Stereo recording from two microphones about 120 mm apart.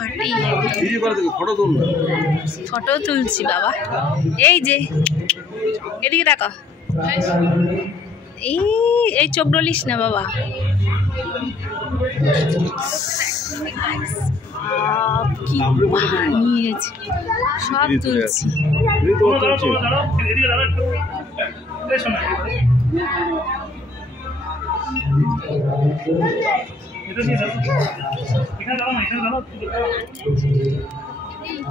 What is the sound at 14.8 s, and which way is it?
Speech, 15° left (ahead or behind).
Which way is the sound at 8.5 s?
10° left (ahead or behind).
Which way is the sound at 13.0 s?
30° left (ahead or behind).